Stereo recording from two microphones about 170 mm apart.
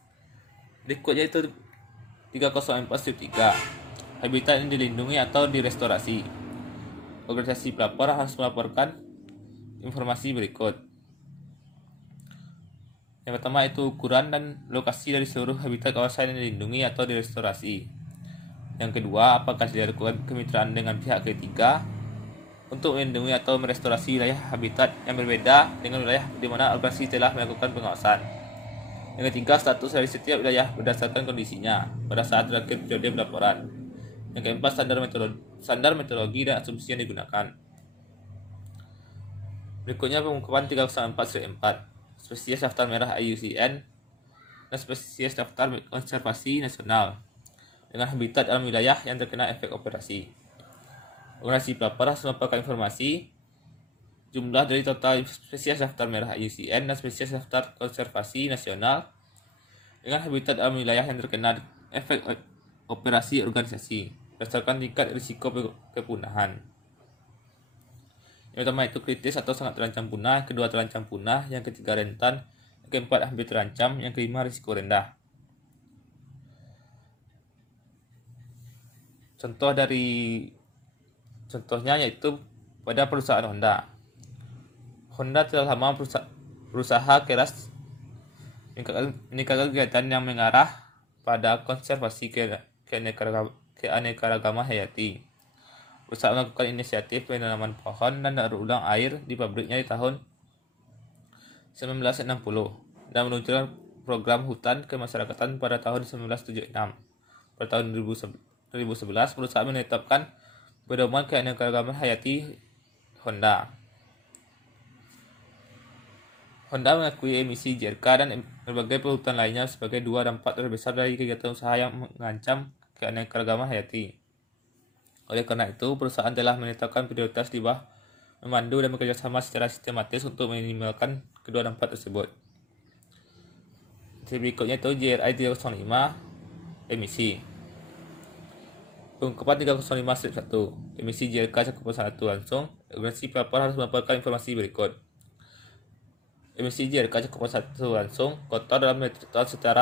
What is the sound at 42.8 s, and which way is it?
Speech, 30° left (ahead or behind).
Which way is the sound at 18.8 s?
30° left (ahead or behind).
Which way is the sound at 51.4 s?
35° left (ahead or behind).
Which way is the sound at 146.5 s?
30° left (ahead or behind).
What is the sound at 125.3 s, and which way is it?
Speech, 30° left (ahead or behind).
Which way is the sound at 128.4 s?
35° left (ahead or behind).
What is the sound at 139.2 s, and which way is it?
Speech, 30° left (ahead or behind).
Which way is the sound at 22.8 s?
25° left (ahead or behind).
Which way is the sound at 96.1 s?
25° left (ahead or behind).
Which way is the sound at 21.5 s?
25° left (ahead or behind).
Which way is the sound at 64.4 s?
30° left (ahead or behind).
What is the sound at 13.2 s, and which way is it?
Speech, 35° left (ahead or behind).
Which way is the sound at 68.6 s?
30° left (ahead or behind).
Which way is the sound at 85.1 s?
25° left (ahead or behind).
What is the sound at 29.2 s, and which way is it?
A man's voice, 20° left (ahead or behind).